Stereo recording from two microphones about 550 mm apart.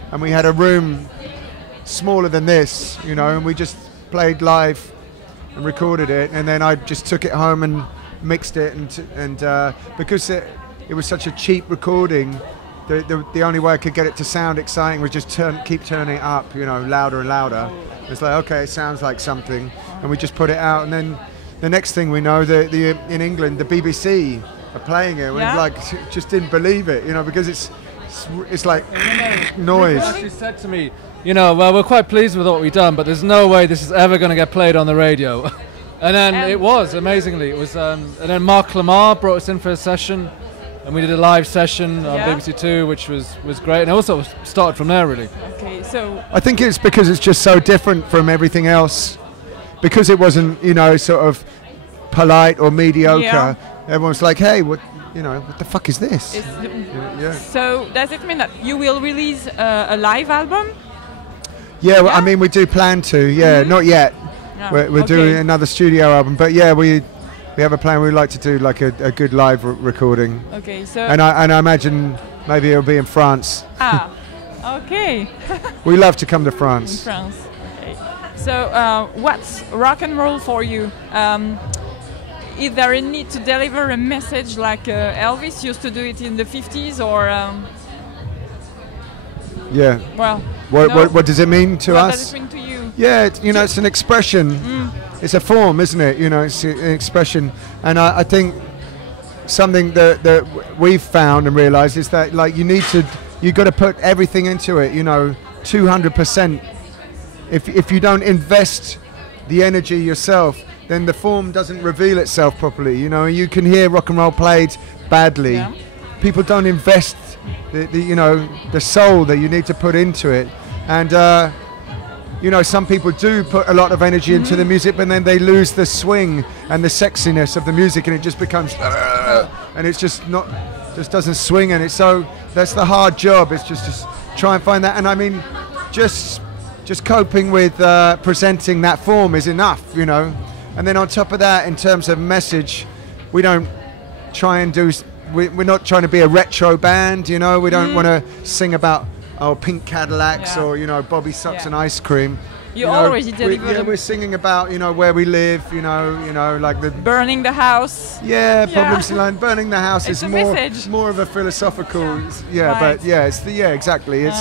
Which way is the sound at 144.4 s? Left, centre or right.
Right.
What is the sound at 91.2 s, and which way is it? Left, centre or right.
Speech, right.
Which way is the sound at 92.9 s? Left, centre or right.
Right.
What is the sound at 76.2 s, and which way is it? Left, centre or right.
Speech, right.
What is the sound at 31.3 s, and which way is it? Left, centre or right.
A man's voice, right.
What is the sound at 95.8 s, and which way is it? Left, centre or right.
Speech, right.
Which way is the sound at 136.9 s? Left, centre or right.
Right.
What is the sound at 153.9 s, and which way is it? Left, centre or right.
Speech, right.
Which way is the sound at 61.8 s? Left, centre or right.
Right.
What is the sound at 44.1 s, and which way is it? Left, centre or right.
A man's voice, right.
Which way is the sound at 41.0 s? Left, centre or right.
Right.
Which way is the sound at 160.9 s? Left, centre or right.
Right.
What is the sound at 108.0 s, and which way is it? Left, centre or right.
Speech, right.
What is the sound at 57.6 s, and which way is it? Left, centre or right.
Speech, left.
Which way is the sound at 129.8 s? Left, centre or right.
Right.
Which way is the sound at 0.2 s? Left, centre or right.
Right.